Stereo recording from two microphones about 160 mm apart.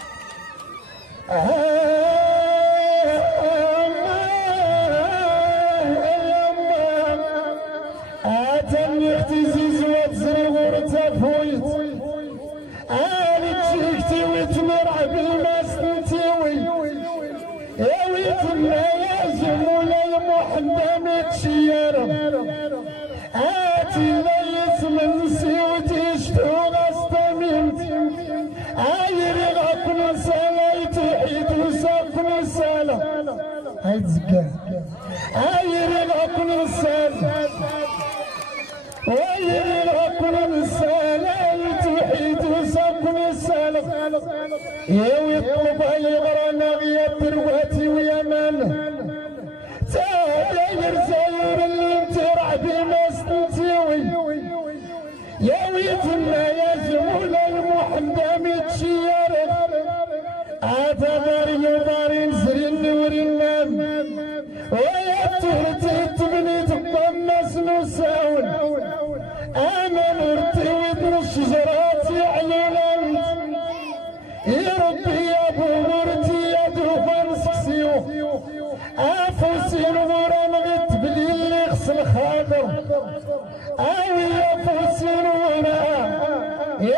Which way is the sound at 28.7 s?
45° right (ahead or behind).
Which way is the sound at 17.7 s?
40° right (ahead or behind).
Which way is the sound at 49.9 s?
40° right (ahead or behind).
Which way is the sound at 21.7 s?
40° right (ahead or behind).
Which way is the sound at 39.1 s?
45° right (ahead or behind).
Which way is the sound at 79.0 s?
40° right (ahead or behind).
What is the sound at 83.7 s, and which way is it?
Music, 40° right (ahead or behind).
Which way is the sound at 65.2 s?
40° right (ahead or behind).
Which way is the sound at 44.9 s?
40° right (ahead or behind).